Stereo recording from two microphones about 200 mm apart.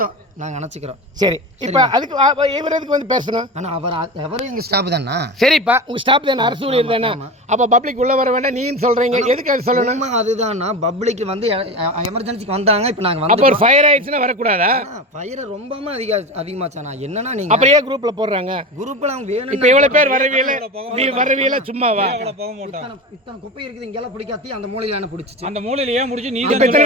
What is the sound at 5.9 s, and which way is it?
Speech, 25° right (ahead or behind).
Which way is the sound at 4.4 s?
50° right (ahead or behind).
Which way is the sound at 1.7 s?
20° right (ahead or behind).